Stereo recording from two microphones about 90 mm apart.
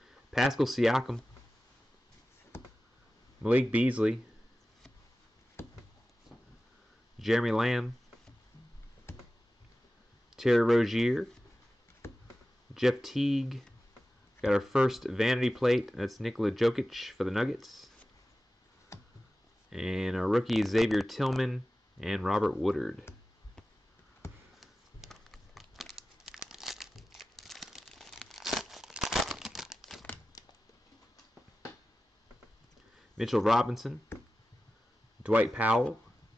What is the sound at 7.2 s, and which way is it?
Speech, 5° right (ahead or behind).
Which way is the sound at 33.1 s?
Centre (ahead or behind).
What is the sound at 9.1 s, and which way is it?
Computer keyboard, 30° left (ahead or behind).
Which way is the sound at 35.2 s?
20° right (ahead or behind).